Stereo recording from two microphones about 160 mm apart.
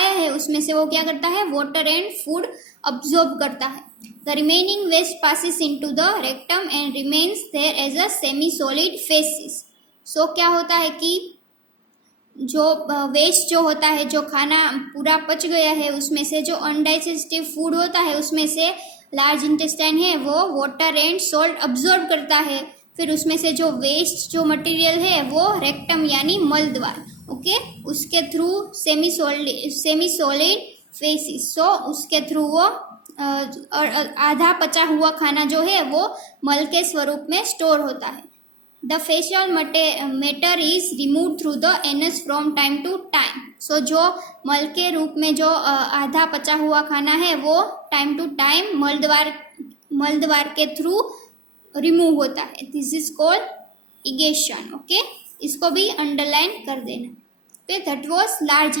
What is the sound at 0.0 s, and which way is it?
A woman's voice, 35° right (ahead or behind).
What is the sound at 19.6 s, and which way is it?
A woman's voice, 35° right (ahead or behind).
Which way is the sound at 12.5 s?
30° right (ahead or behind).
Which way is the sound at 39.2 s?
30° right (ahead or behind).